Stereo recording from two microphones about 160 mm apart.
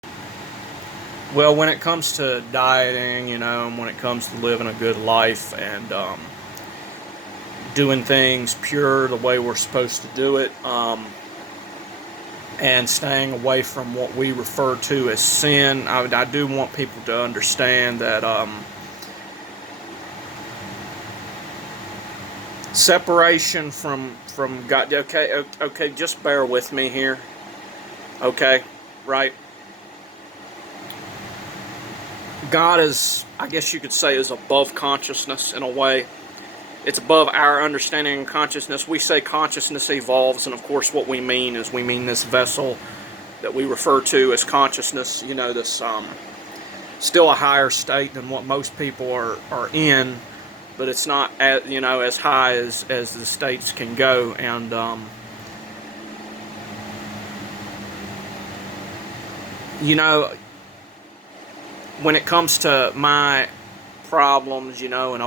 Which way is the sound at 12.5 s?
15° right (ahead or behind).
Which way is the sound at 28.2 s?
15° right (ahead or behind).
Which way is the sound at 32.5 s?
20° right (ahead or behind).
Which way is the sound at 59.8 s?
20° right (ahead or behind).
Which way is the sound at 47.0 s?
20° right (ahead or behind).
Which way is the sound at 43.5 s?
15° right (ahead or behind).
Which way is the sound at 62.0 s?
15° right (ahead or behind).